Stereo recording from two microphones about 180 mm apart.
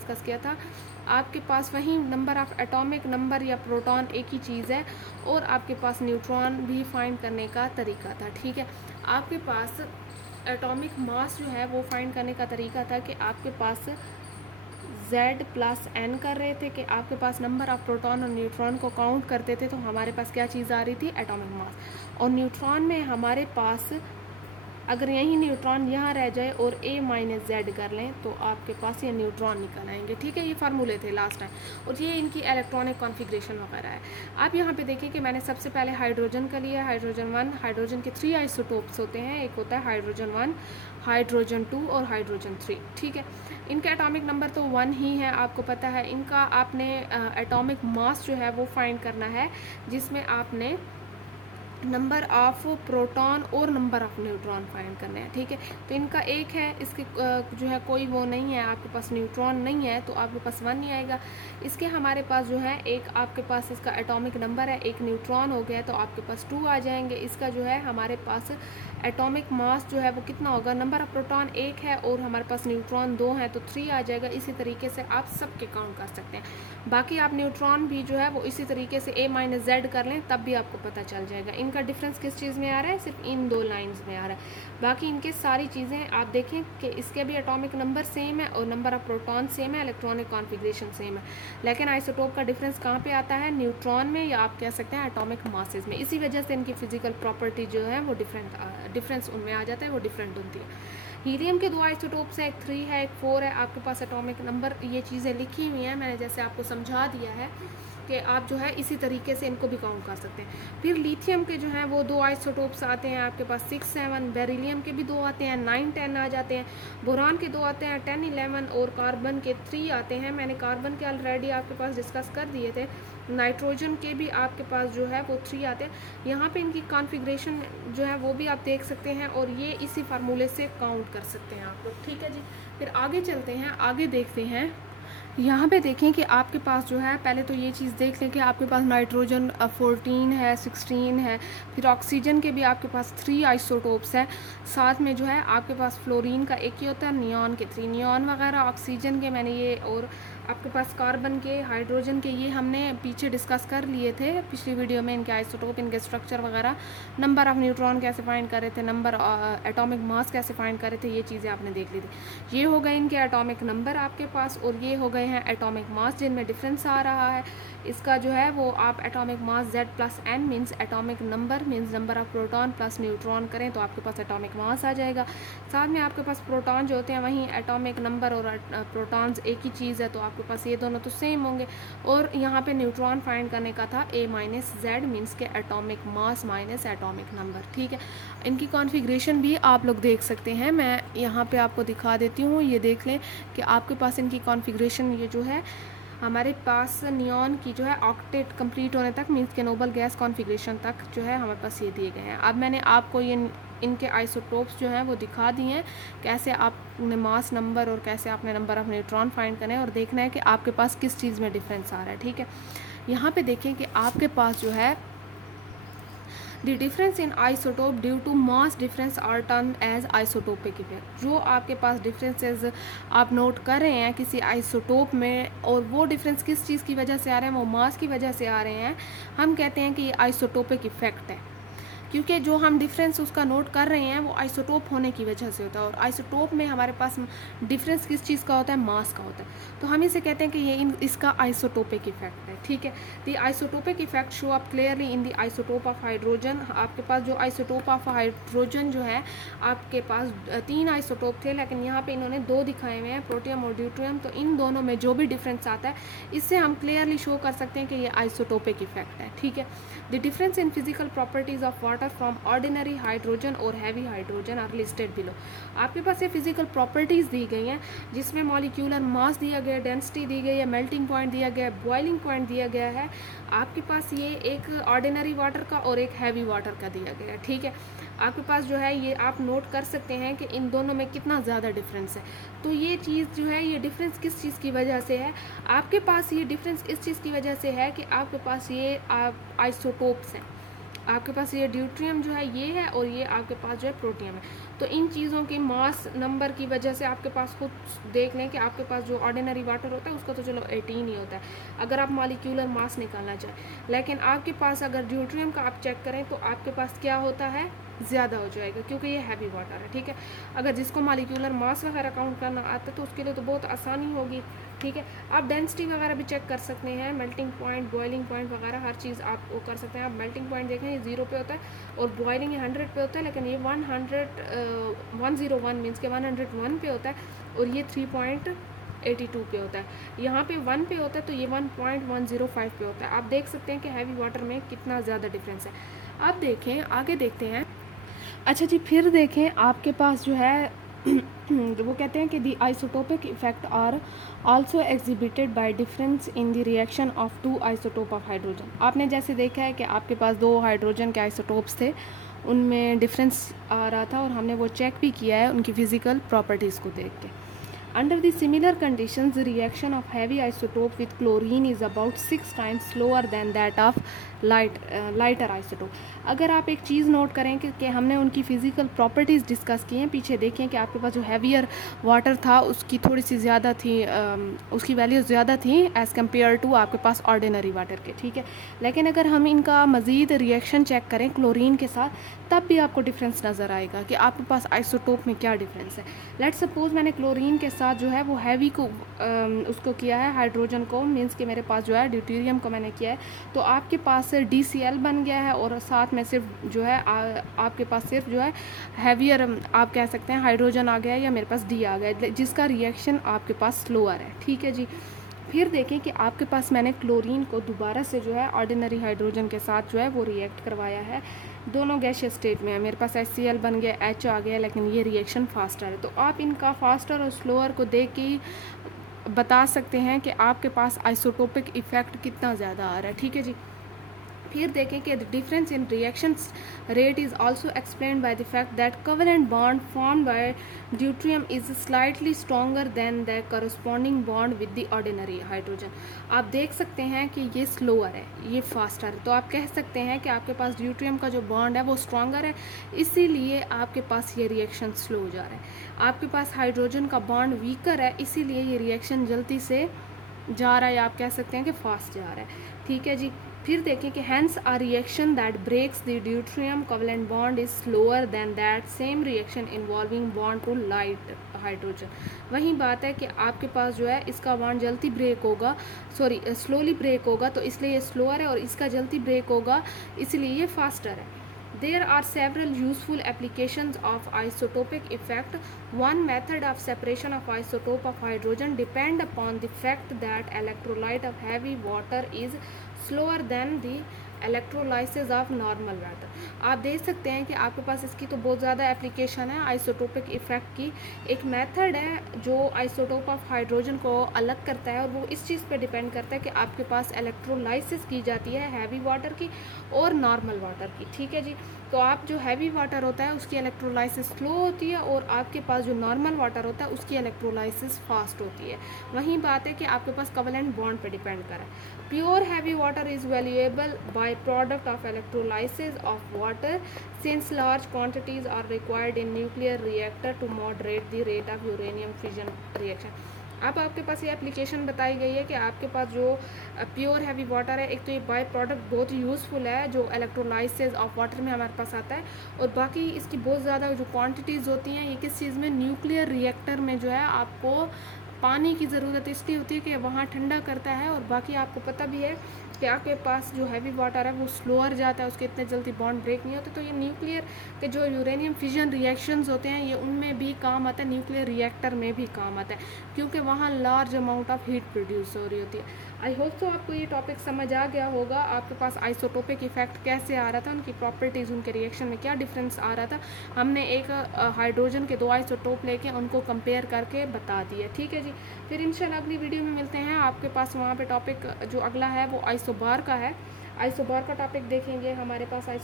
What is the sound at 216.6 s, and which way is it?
A woman's voice, 75° right (ahead or behind).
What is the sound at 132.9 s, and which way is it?
A woman's voice, 80° right.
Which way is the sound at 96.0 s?
50° right (ahead or behind).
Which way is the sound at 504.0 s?
55° right (ahead or behind).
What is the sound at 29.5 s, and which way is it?
A woman's voice, 65° right (ahead or behind).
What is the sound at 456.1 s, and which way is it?
Speech, 50° right (ahead or behind).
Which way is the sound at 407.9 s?
45° right (ahead or behind).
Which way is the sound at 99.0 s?
70° right (ahead or behind).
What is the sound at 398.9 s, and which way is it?
A woman's voice, 60° right (ahead or behind).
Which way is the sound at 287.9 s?
55° right (ahead or behind).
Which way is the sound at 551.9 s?
55° right (ahead or behind).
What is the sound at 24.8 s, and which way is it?
Speech, 50° right (ahead or behind).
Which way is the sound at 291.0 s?
60° right (ahead or behind).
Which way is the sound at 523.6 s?
60° right (ahead or behind).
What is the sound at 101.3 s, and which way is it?
A woman's voice, 55° right (ahead or behind).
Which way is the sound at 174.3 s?
50° right (ahead or behind).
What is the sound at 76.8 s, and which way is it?
A woman's voice, 60° right (ahead or behind).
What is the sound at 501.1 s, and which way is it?
A woman's voice, 50° right (ahead or behind).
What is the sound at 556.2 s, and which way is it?
A woman's voice, 50° right (ahead or behind).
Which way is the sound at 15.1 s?
45° right (ahead or behind).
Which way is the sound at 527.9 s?
60° right (ahead or behind).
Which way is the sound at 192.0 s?
75° right (ahead or behind).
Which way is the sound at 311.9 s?
55° right (ahead or behind).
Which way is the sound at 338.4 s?
45° right (ahead or behind).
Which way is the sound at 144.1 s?
65° right (ahead or behind).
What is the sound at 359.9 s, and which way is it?
A woman's voice, 45° right (ahead or behind).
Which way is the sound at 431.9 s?
55° right (ahead or behind).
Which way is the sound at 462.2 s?
60° right (ahead or behind).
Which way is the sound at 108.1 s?
65° right (ahead or behind).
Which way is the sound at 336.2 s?
65° right (ahead or behind).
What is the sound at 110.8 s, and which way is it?
A woman's voice, 60° right (ahead or behind).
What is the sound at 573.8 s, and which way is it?
A woman's voice, 50° right (ahead or behind).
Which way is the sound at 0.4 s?
60° right (ahead or behind).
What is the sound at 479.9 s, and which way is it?
A woman's voice, 55° right (ahead or behind).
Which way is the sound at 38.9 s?
55° right (ahead or behind).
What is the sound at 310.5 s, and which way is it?
A woman's voice, 60° right (ahead or behind).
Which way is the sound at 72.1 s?
55° right (ahead or behind).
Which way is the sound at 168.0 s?
60° right (ahead or behind).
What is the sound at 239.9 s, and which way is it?
A woman's voice, 65° right (ahead or behind).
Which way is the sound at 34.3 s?
65° right (ahead or behind).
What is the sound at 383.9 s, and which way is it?
A woman's voice, 65° right (ahead or behind).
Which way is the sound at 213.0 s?
75° right (ahead or behind).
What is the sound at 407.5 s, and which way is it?
Speech, 40° right (ahead or behind).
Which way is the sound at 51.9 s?
60° right (ahead or behind).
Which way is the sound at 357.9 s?
45° right (ahead or behind).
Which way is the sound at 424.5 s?
60° right (ahead or behind).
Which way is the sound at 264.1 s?
60° right (ahead or behind).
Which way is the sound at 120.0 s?
60° right (ahead or behind).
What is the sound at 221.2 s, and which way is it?
A woman's voice, 60° right (ahead or behind).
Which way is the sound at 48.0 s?
60° right (ahead or behind).